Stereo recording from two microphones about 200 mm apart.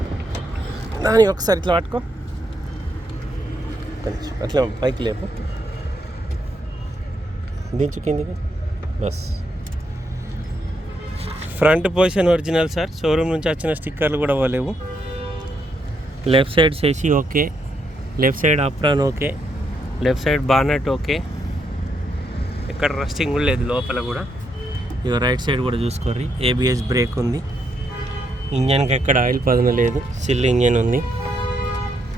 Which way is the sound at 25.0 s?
20° right (ahead or behind).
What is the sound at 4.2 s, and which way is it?
Speech, 20° right (ahead or behind).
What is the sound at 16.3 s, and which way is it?
Speech, 25° right (ahead or behind).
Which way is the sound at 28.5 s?
35° right (ahead or behind).